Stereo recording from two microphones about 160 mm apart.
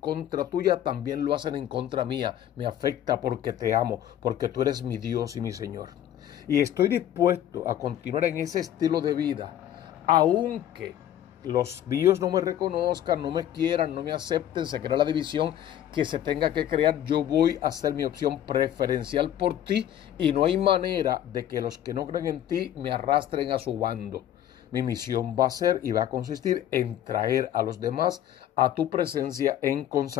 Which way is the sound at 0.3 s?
25° right (ahead or behind).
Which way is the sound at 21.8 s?
20° right (ahead or behind).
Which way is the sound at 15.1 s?
30° right (ahead or behind).